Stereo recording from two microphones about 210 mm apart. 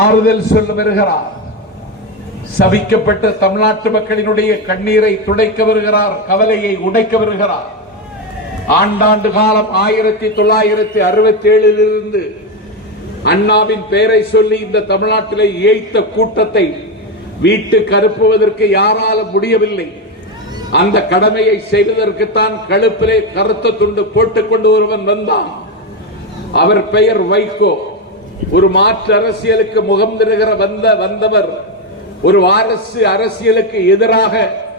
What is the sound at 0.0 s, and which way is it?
Speech, 50° left (ahead or behind).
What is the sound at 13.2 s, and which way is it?
Speech, 55° left (ahead or behind).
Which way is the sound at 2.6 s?
45° left (ahead or behind).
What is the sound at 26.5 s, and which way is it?
A man's voice, 55° left (ahead or behind).